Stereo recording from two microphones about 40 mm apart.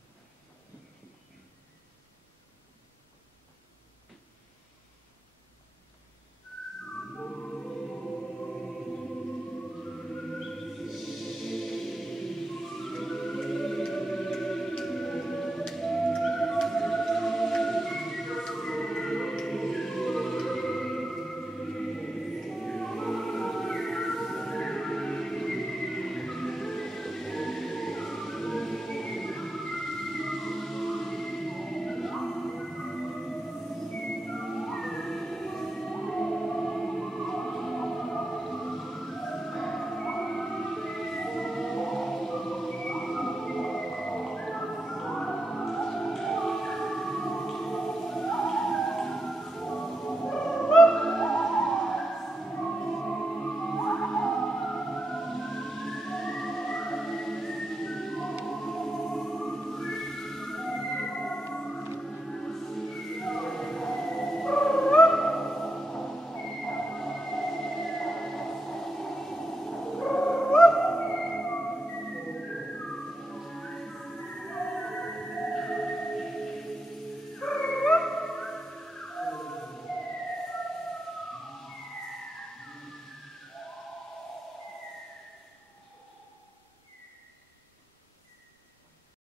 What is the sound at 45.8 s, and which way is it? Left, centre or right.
Music, centre.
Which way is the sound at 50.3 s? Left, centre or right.
Centre.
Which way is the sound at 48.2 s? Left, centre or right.
Centre.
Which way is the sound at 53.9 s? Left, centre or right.
Centre.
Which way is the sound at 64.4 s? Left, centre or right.
Centre.